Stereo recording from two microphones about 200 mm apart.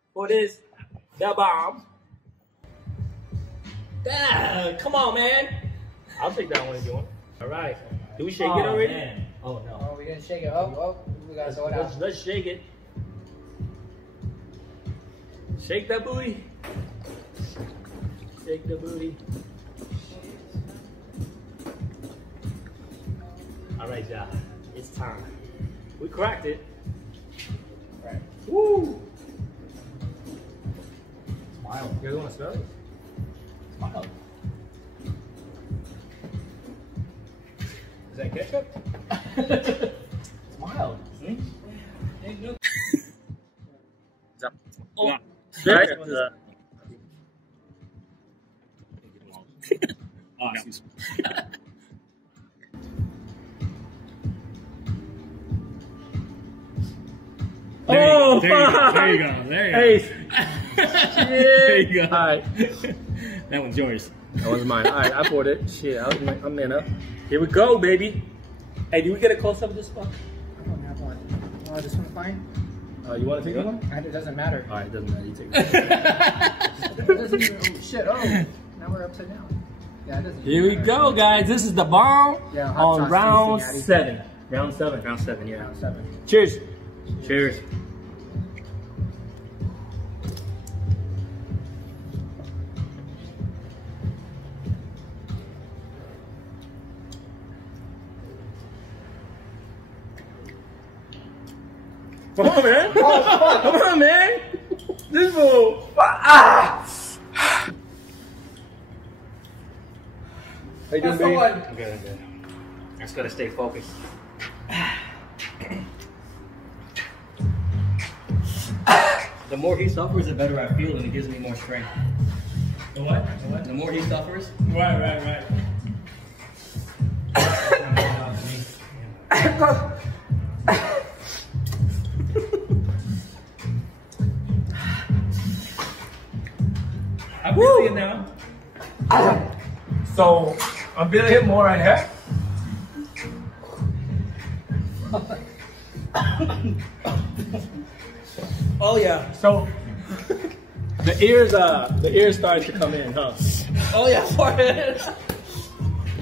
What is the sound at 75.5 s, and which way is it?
A man's voice, 55° right (ahead or behind).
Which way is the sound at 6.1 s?
5° right (ahead or behind).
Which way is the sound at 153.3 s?
40° left (ahead or behind).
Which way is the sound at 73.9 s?
15° left (ahead or behind).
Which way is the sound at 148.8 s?
20° left (ahead or behind).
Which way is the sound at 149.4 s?
5° right (ahead or behind).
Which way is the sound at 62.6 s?
60° right (ahead or behind).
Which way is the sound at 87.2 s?
5° left (ahead or behind).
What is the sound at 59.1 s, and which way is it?
A man's voice, 50° right (ahead or behind).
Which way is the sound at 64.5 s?
20° right (ahead or behind).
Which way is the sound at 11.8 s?
5° right (ahead or behind).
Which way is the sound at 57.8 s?
15° right (ahead or behind).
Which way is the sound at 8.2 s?
10° right (ahead or behind).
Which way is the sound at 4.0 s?
25° right (ahead or behind).